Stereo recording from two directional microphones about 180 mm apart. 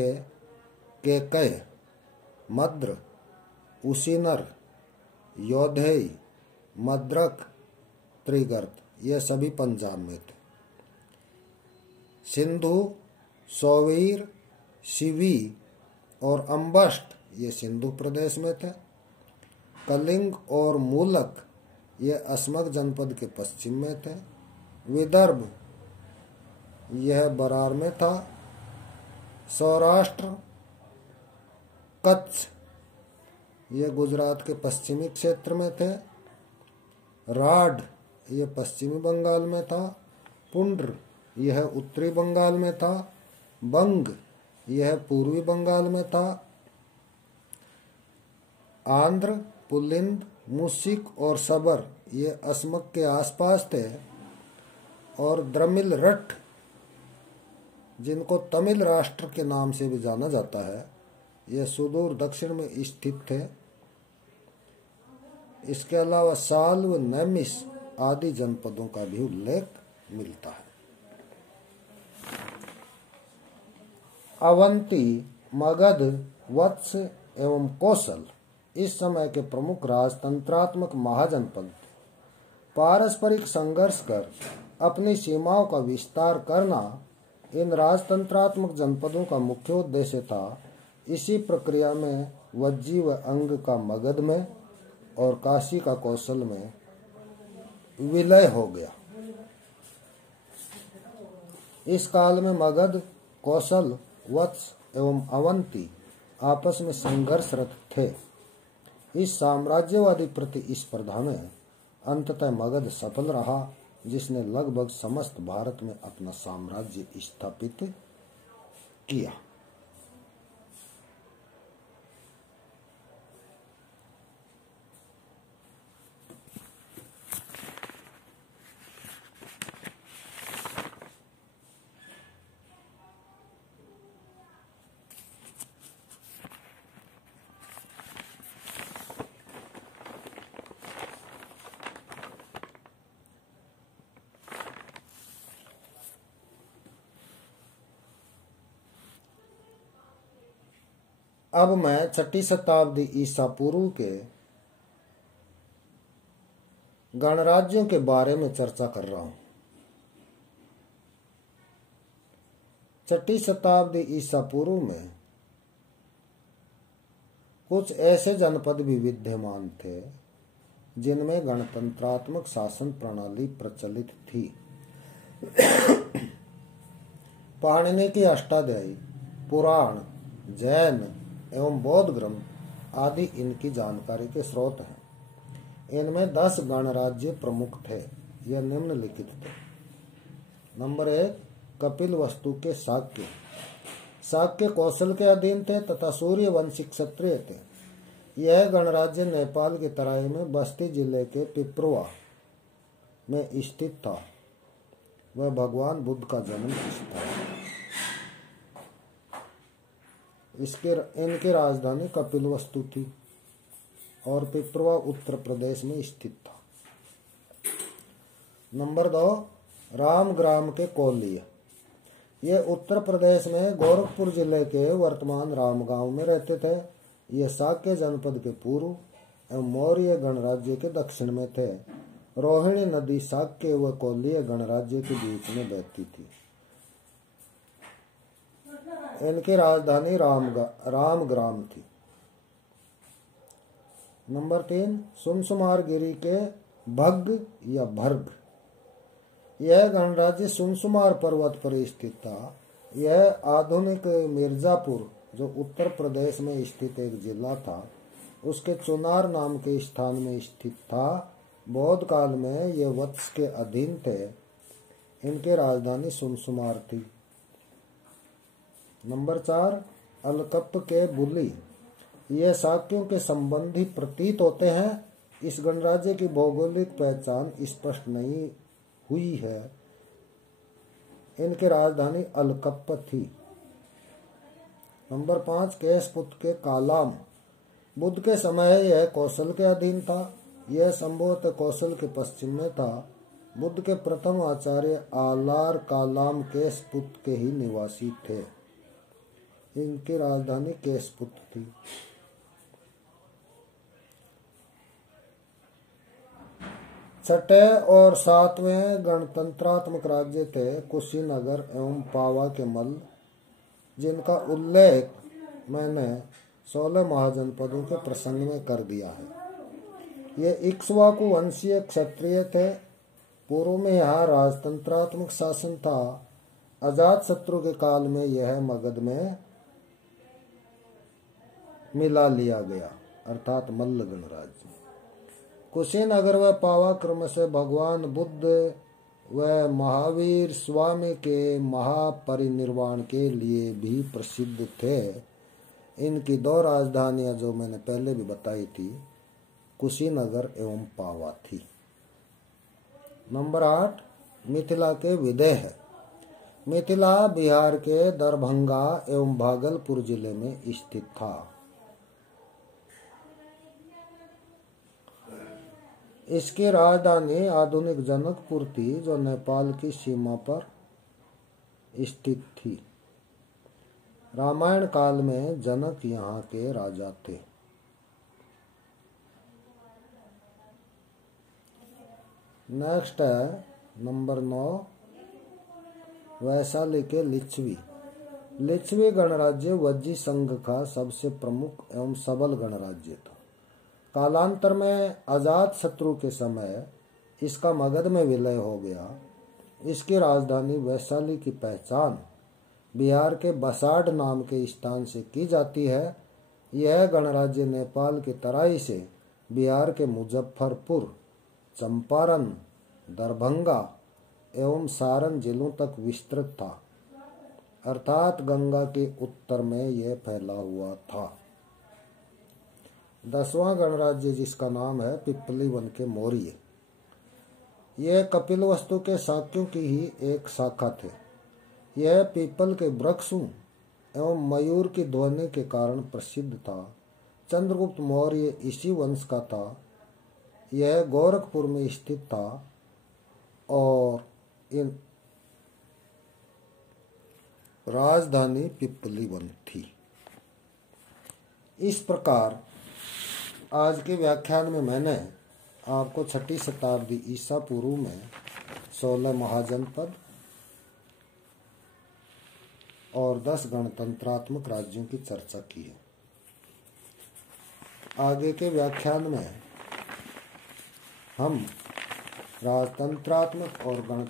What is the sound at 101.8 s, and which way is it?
A man's voice, 35° left (ahead or behind).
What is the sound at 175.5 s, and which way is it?
Cough, 45° left (ahead or behind).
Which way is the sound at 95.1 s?
35° left (ahead or behind).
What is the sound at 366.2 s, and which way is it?
Speech, 35° left (ahead or behind).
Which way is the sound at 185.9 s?
40° left (ahead or behind).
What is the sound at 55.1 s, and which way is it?
Speech, 45° left (ahead or behind).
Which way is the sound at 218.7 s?
40° left (ahead or behind).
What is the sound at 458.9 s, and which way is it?
Speech, 35° left (ahead or behind).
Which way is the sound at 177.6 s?
40° left (ahead or behind).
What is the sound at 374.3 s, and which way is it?
Speech, 35° left (ahead or behind).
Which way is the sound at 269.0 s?
35° left (ahead or behind).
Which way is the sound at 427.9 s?
35° left (ahead or behind).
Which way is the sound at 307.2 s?
40° left (ahead or behind).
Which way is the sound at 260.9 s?
35° left (ahead or behind).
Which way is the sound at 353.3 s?
35° left (ahead or behind).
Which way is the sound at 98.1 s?
35° left (ahead or behind).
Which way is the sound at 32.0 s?
45° left (ahead or behind).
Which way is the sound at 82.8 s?
35° left (ahead or behind).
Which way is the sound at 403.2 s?
35° left (ahead or behind).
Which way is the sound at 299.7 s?
40° left (ahead or behind).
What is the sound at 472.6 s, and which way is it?
Speech, 40° left (ahead or behind).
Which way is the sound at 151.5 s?
40° left (ahead or behind).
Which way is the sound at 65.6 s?
45° left (ahead or behind).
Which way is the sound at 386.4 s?
35° left (ahead or behind).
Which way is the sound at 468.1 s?
40° left (ahead or behind).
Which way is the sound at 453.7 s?
35° left (ahead or behind).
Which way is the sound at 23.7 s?
45° left (ahead or behind).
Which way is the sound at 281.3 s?
40° left (ahead or behind).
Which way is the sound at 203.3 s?
40° left (ahead or behind).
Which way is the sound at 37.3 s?
45° left (ahead or behind).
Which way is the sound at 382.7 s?
35° left (ahead or behind).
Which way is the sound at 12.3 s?
45° left (ahead or behind).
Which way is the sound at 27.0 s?
45° left (ahead or behind).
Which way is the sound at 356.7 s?
40° left (ahead or behind).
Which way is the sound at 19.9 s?
45° left (ahead or behind).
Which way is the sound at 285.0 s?
40° left (ahead or behind).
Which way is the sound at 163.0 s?
40° left (ahead or behind).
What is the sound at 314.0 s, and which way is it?
Speech, 45° left (ahead or behind).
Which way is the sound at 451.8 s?
35° left (ahead or behind).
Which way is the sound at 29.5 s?
45° left (ahead or behind).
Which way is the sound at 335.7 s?
35° left (ahead or behind).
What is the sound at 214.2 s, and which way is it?
Speech, 40° left (ahead or behind).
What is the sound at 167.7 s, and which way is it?
Speech, 40° left (ahead or behind).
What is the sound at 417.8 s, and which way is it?
Speech, 35° left (ahead or behind).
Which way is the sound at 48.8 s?
45° left (ahead or behind).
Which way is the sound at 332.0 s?
40° left (ahead or behind).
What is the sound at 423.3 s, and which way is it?
Speech, 40° left (ahead or behind).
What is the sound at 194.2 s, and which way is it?
Speech, 40° left (ahead or behind).